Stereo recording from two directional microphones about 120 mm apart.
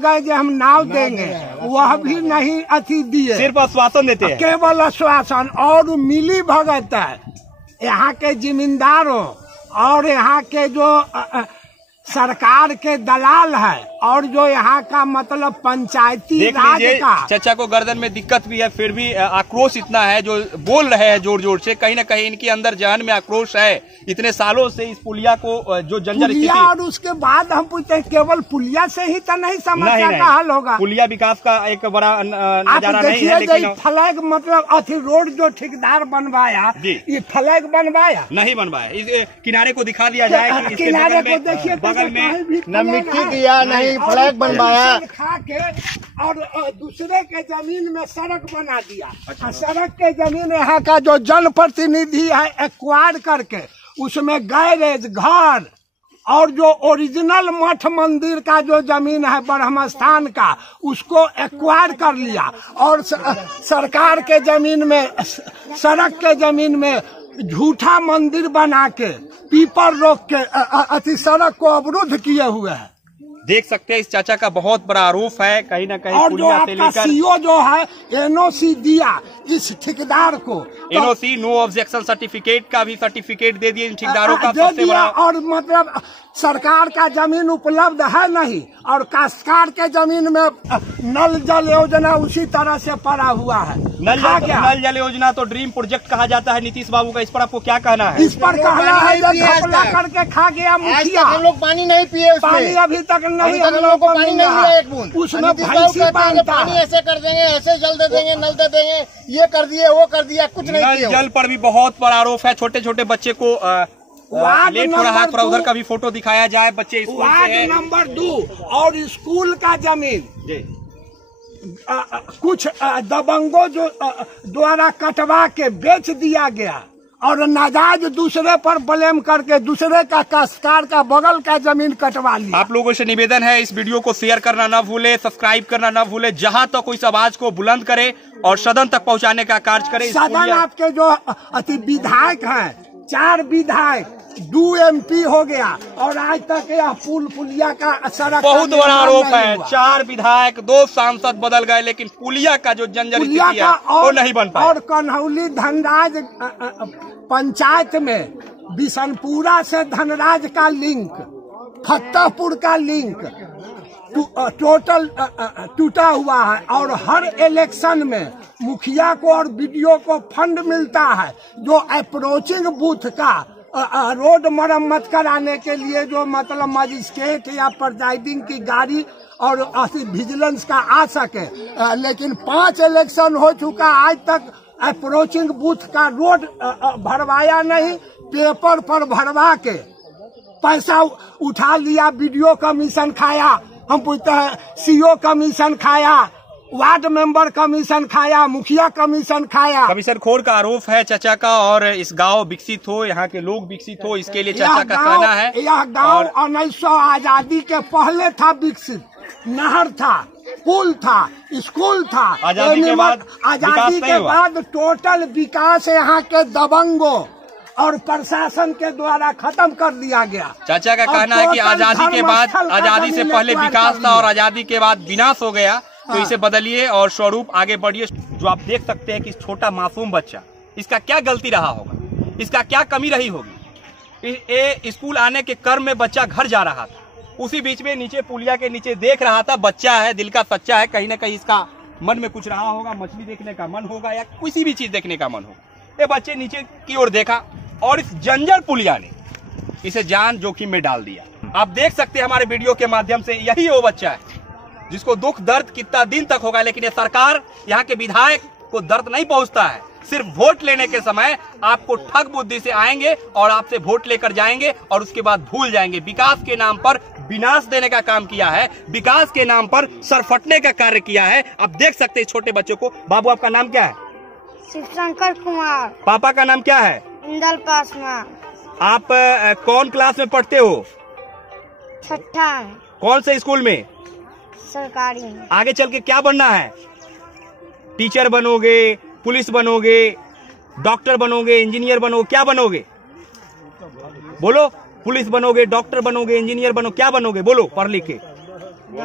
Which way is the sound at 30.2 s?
10° left (ahead or behind).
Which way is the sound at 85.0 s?
35° left (ahead or behind).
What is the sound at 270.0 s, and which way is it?
A man's voice, 80° right.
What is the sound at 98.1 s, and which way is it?
A man's voice, 25° left (ahead or behind).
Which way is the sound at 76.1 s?
90° left.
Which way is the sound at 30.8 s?
90° right.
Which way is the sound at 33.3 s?
5° left (ahead or behind).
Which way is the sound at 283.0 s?
90° right.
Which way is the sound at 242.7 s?
40° left (ahead or behind).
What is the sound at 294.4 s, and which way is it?
A man's voice, 90° right.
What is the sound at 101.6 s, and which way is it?
Speech, 45° left (ahead or behind).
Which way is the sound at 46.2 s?
70° right (ahead or behind).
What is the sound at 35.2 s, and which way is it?
A man's voice, 85° right.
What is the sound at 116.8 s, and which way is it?
Speech, 90° right.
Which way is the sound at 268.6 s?
90° right.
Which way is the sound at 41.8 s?
80° right.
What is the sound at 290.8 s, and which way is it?
A man's voice, 90° right.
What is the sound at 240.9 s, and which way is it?
A man's voice, 30° left (ahead or behind).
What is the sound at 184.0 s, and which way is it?
A man's voice, 25° left (ahead or behind).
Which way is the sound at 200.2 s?
15° right (ahead or behind).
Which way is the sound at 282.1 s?
15° left (ahead or behind).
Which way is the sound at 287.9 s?
90° right.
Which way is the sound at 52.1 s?
5° left (ahead or behind).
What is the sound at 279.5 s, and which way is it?
A man's voice, 90° right.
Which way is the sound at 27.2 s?
25° left (ahead or behind).